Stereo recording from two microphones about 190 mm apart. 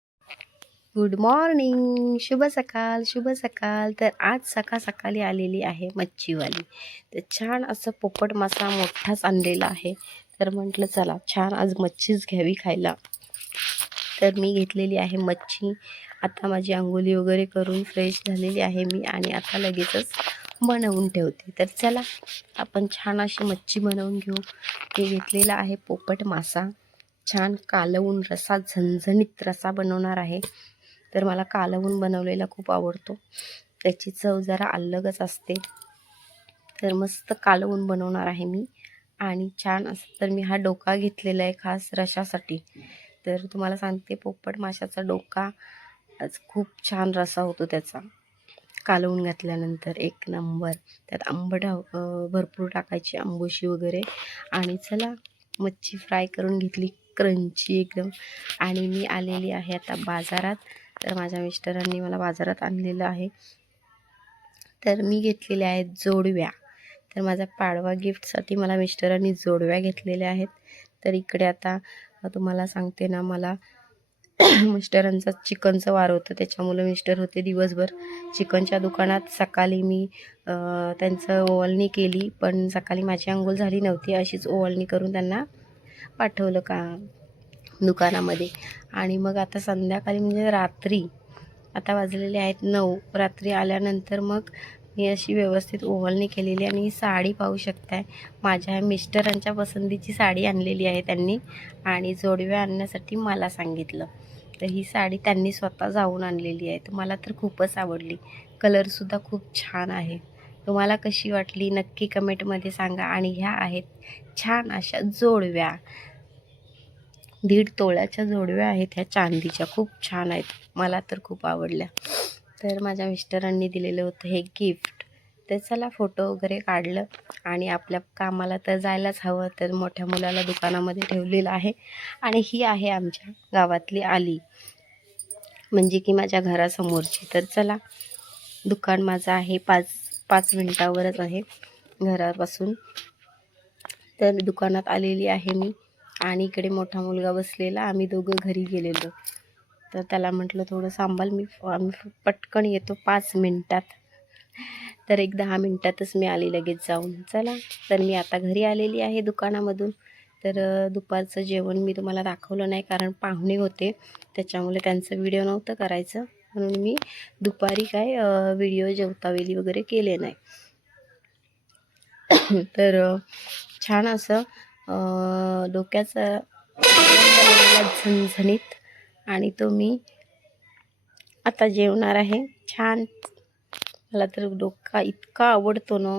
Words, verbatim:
Good morning, शुभ सकाळ, शुभ सकाळ. तर आज सकाळ सकाळी आलेली आहे मच्छीवाली. तर छान असं पोपट मासा मोठाच आणलेला आहे. तर म्हटलं चला छान आज मच्छीच घ्यावी खायला. तर मी घेतलेली आहे मच्छी. आता माझी अंघोळी वगैरे करून फ्रेश झालेली आहे मी आणि आता लगेचच बनवून ठेवते. तर चला आपण छान अशी मच्छी बनवून घेऊ. ते घेतलेला आहे पोपट मासा. छान कालवून रसा, झणझणीत रसा बनवणार आहे. तर मला कालवून बनवलेला खूप आवडतो. त्याची चव जरा अलगच असते. तर मस्त कालवून बनवणार आहे मी. आणि छान असं तर मी हा डोका घेतलेला आहे खास रशासाठी. तर तुम्हाला सांगते पोपट माशाचा डोका आज खूप छान रसा होतो त्याचा कालवून घातल्यानंतर, एक नंबर. त्यात आंबट भरपूर टाकायची, आंबोशी वगैरे. आणि चला मच्छी फ्राय करून घेतली क्रंची एकदम. आणि मी आलेली आहे आता बाजारात. तर माझ्या मिस्टरांनी मला बाजारात आणलेलं आहे. तर मी घेतलेल्या आहेत जोडव्या. तर माझ्या पाडवा गिफ्टसाठी मला मिस्टरांनी जोडव्या घेतलेल्या आहेत. तर इकडे आता तुम्हाला सांगते ना, मला मिस्टरांचा चिकनचं वार होतं, त्याच्यामुळे मिस्टर होते दिवसभर चिकनच्या दुकानात. सकाळी मी त्यांचं ओवाळणी केली, पण सकाळी माझी अंघोळ झाली नव्हती. अशीच ओवाळणी करून त्यांना पाठवलं का दुकानामध्ये. आणि मग आता संध्याकाळी म्हणजे रात्री, आता वाजलेले आहेत नऊ, रात्री आल्यानंतर मग मी अशी व्यवस्थित ओवाळणी केलेली. आणि ही साडी पाहू शकताय, माझ्या मिस्टरांच्या पसंतीची साडी आणलेली आहे त्यांनी. आणि जोडव्या आणण्यासाठी मला सांगितलं. तर ही साडी त्यांनी स्वतः जाऊन आणलेली आहे. तर मला तर खूपच आवडली. कलरसुद्धा खूप छान आहे. तुम्हाला कशी वाटली नक्की कमेंटमध्ये सांगा. आणि ह्या आहेत छान अशा जोडव्या, दीड तोळ्याच्या जोडव्या आहेत ह्या चांदीच्या. खूप छान आहेत, मला तर खूप आवडल्या. तर माझ्या मिस्टरांनी दिलेलं होतं हे गिफ्ट. तर चला फोटो वगैरे काढलं आणि आपल्या कामाला तर जायलाच हवं. तर मोठ्या मुलाला दुकानामध्ये ठेवलेलं आहे. आणि ही आहे आमच्या गावातली आली, म्हणजे की माझ्या घरासमोरची. तर चला, दुकान माझं आहे पाच पाच मिनटावरच आहे घरापासून. तर दुकानात आलेली आहे मी. आणि इकडे मोठा मुलगा बसलेला, आम्ही दोघं घरी गेलेलो. तर त्याला म्हटलं थोडं सांभाळ, मी आम्ही पटकन येतो पाच मिनटात. तर एक दहा मिनटातच मी आली लगेच जाऊन. चला, तर मी आता घरी आलेली आहे दुकानामधून. तर दुपारचं जेवण मी तुम्हाला दाखवलं नाही, कारण पाहुणे होते त्याच्यामुळे त्यांचं व्हिडिओ नव्हतं करायचं, म्हणून मी दुपारी काय व्हिडिओ जेवतावेली वगैरे केले नाही. तर छान असं डोक्याचा झणझणीत, आणि तो मी आता जेवणार आहे छान. मला तर डोका इतका आवडतो ना,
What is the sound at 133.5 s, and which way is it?
Speech, centre (ahead or behind).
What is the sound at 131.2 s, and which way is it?
A woman's voice, 10° right (ahead or behind).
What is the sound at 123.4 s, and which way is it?
Speech, 5° left (ahead or behind).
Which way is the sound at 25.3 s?
10° right (ahead or behind).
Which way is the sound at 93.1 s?
Centre (ahead or behind).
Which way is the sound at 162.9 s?
5° right (ahead or behind).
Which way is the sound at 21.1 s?
15° right (ahead or behind).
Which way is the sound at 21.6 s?
5° right (ahead or behind).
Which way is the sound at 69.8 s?
10° right (ahead or behind).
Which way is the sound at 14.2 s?
5° right (ahead or behind).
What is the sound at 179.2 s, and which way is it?
Speech, centre (ahead or behind).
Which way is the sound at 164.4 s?
Centre (ahead or behind).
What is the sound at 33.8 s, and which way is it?
A woman's voice, 15° right (ahead or behind).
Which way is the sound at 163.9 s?
10° left (ahead or behind).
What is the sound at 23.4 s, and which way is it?
Speech, 5° right (ahead or behind).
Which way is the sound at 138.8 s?
Centre (ahead or behind).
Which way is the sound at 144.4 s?
10° left (ahead or behind).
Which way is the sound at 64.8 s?
5° left (ahead or behind).